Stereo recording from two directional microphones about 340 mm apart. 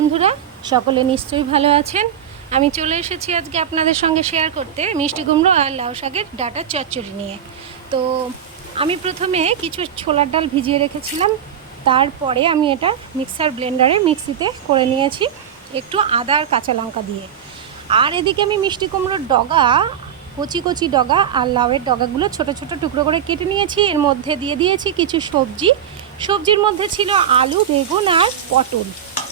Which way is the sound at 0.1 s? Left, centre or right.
Centre.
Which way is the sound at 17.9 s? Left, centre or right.
Centre.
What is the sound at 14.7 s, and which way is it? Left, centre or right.
Speech, centre.